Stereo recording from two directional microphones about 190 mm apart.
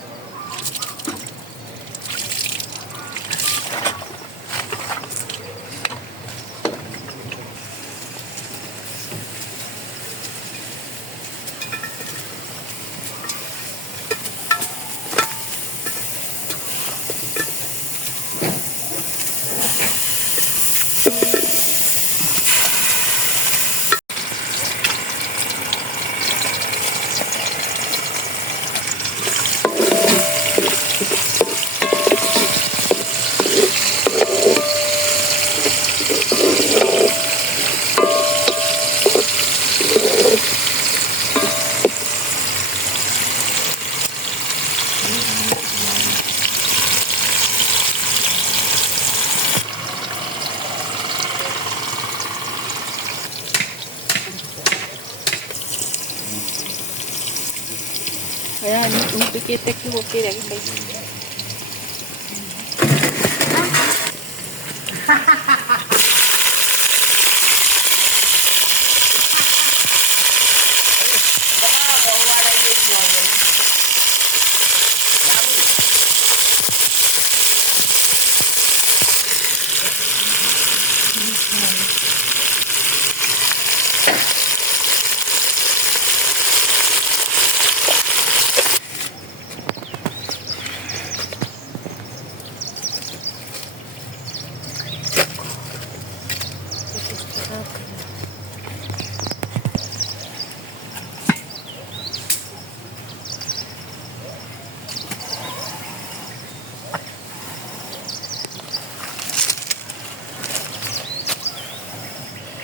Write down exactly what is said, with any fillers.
Ayan, umipikitik yung okay lagi guys.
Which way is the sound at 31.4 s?
5° left (ahead or behind).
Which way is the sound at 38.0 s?
5° left (ahead or behind).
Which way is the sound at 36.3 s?
5° left (ahead or behind).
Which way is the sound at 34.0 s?
Centre (ahead or behind).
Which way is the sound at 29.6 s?
Centre (ahead or behind).